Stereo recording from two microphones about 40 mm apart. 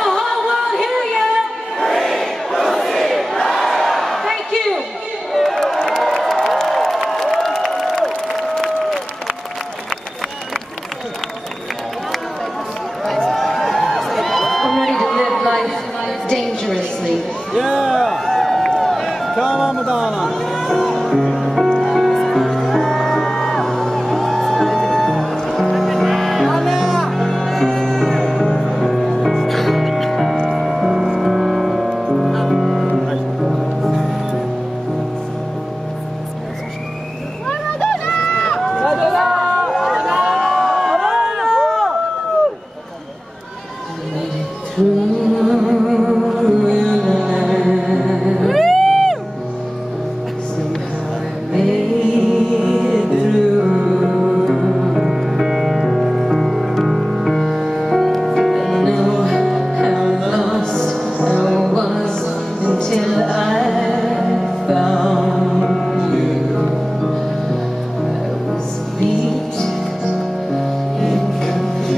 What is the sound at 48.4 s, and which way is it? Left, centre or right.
Emergency vehicle, centre.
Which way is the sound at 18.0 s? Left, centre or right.
Centre.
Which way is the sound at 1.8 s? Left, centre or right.
Centre.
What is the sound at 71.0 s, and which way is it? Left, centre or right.
Music, centre.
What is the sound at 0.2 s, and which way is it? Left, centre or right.
Music, centre.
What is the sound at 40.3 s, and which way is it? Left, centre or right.
Crowd, centre.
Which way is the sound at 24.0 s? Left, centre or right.
Centre.